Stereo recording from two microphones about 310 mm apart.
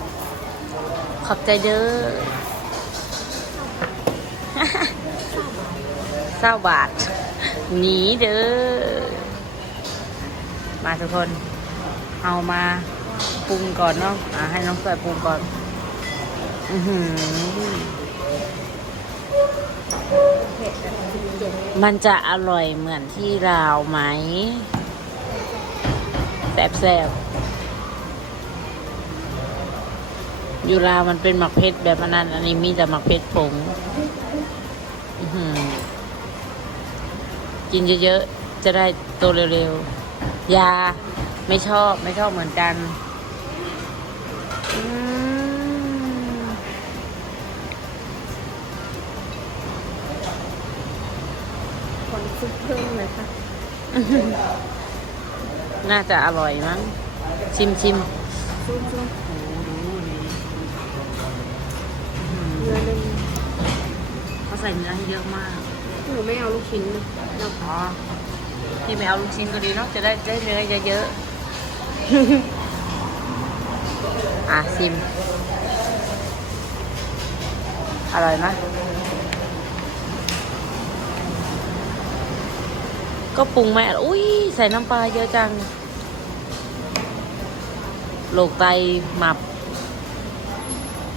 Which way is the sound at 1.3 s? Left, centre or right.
Centre.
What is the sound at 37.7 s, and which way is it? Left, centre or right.
Speech, centre.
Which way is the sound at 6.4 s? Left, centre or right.
Centre.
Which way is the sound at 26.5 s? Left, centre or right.
Centre.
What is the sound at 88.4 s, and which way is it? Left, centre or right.
Speech, centre.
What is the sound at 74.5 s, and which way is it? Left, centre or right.
Speech, centre.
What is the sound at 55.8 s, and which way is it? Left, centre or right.
Speech, centre.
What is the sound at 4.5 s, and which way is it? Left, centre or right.
Speech, centre.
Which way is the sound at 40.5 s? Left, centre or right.
Centre.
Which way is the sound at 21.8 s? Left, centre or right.
Centre.